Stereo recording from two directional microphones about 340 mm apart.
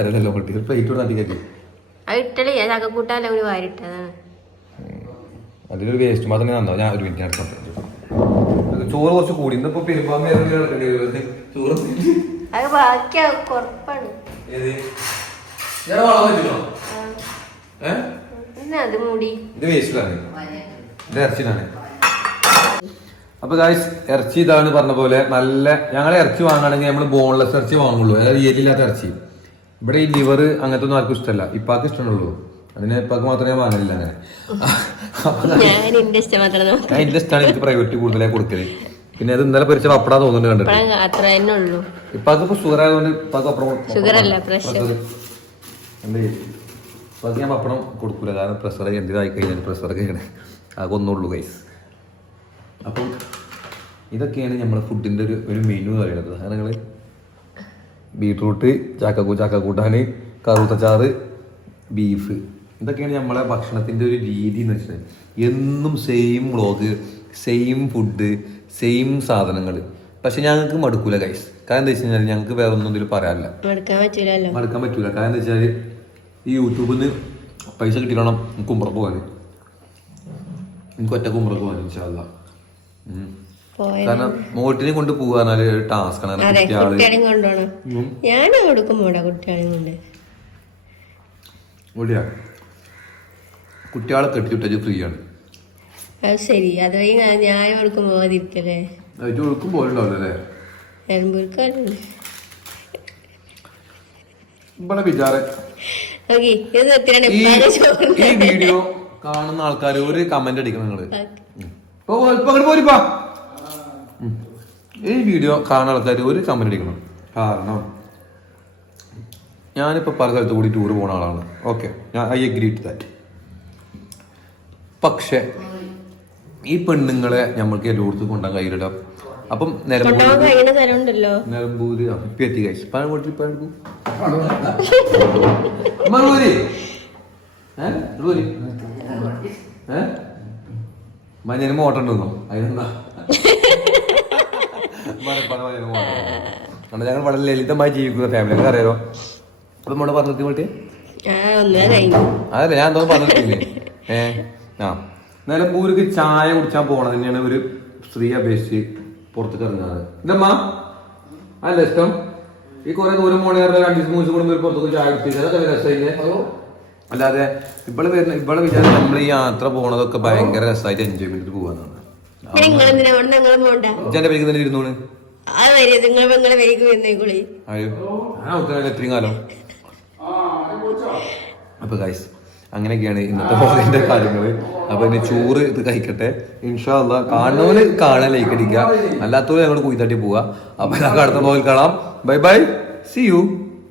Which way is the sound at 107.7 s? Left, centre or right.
Left.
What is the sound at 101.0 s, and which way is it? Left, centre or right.
A woman's voice, left.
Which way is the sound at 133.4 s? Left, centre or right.
Centre.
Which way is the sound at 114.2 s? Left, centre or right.
Centre.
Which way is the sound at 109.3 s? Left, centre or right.
Centre.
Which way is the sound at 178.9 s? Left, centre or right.
Centre.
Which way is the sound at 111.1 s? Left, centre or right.
Left.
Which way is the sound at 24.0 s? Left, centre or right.
Centre.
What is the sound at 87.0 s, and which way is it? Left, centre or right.
A woman's voice, left.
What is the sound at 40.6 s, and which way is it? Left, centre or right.
A woman's voice, centre.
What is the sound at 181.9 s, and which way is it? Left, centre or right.
A man's voice, centre.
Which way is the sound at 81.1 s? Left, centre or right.
Centre.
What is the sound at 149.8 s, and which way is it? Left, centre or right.
A man's voice, centre.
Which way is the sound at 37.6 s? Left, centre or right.
Centre.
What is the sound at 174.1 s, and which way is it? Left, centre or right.
A man's voice, centre.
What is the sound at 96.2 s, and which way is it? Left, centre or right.
A woman's voice, left.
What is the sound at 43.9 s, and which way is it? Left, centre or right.
Speech, centre.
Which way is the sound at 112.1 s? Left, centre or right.
Centre.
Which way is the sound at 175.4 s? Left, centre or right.
Centre.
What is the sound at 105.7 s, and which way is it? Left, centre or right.
A man's voice, left.